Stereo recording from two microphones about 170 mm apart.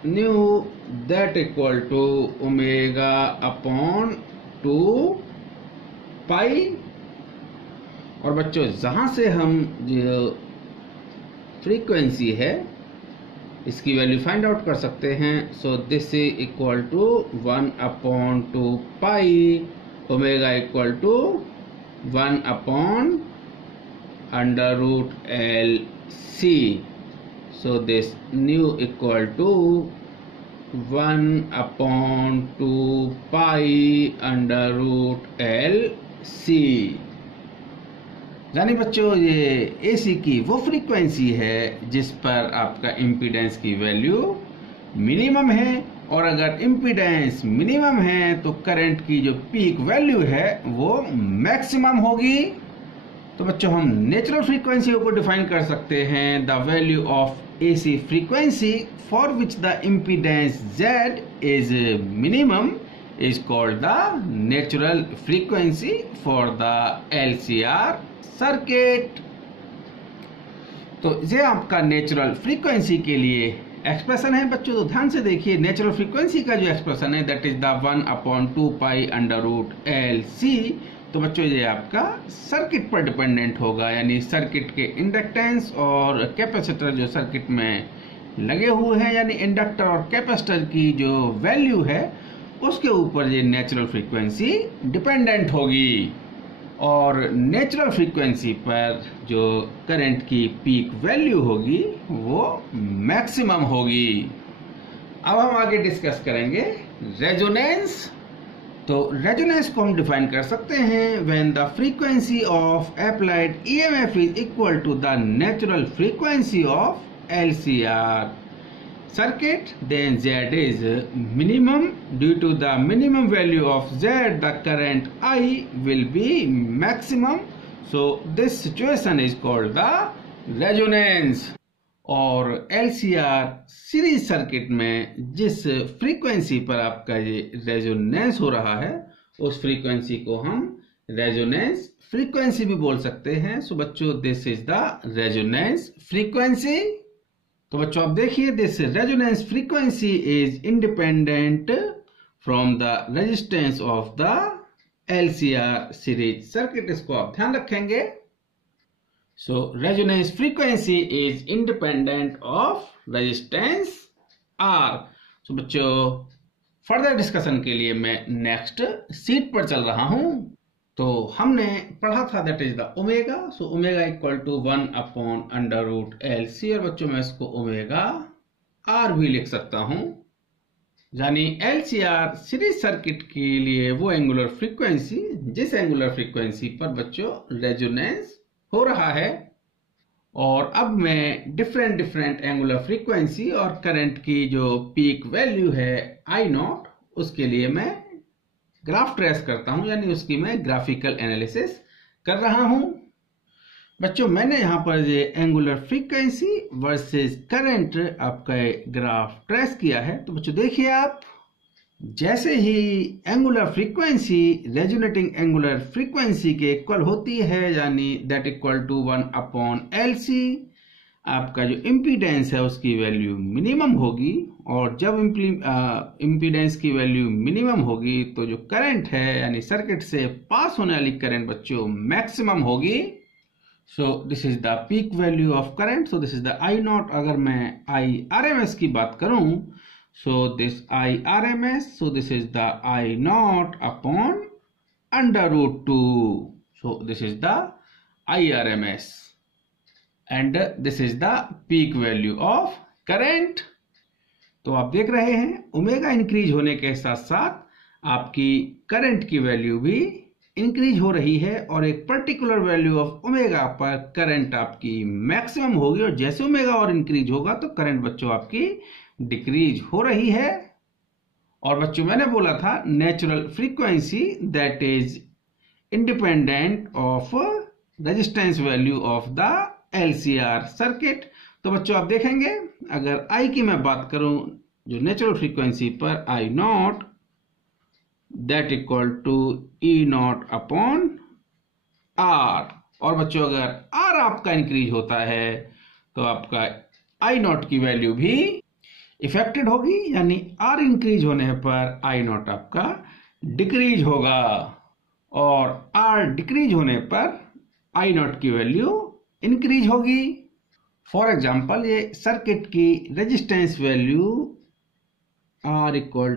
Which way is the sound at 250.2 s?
60° left (ahead or behind).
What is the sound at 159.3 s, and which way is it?
Speech, 60° left (ahead or behind).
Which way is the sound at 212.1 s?
55° left (ahead or behind).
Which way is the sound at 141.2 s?
55° left (ahead or behind).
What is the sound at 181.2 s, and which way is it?
Speech, 60° left (ahead or behind).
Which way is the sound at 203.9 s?
55° left (ahead or behind).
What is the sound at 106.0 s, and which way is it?
Speech, 75° left (ahead or behind).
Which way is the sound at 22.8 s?
55° left (ahead or behind).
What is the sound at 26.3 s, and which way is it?
Speech, 65° left (ahead or behind).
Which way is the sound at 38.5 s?
60° left (ahead or behind).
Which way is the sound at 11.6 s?
55° left (ahead or behind).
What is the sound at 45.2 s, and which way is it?
A man's voice, 60° left (ahead or behind).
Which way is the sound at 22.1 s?
70° left (ahead or behind).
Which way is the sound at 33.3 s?
70° left (ahead or behind).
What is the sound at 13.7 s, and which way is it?
Speech, 60° left (ahead or behind).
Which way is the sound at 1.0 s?
60° left (ahead or behind).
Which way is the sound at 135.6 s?
55° left (ahead or behind).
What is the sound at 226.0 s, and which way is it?
Speech, 50° left (ahead or behind).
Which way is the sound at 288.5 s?
45° left (ahead or behind).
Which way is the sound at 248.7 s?
60° left (ahead or behind).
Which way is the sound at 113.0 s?
55° left (ahead or behind).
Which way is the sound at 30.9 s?
65° left (ahead or behind).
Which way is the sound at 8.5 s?
65° left (ahead or behind).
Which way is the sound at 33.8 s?
65° left (ahead or behind).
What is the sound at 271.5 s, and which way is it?
Speech, 60° left (ahead or behind).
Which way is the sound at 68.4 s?
60° left (ahead or behind).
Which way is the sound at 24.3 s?
70° left (ahead or behind).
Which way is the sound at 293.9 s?
45° left (ahead or behind).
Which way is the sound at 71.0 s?
65° left (ahead or behind).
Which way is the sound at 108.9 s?
60° left (ahead or behind).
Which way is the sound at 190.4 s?
60° left (ahead or behind).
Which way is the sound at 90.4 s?
55° left (ahead or behind).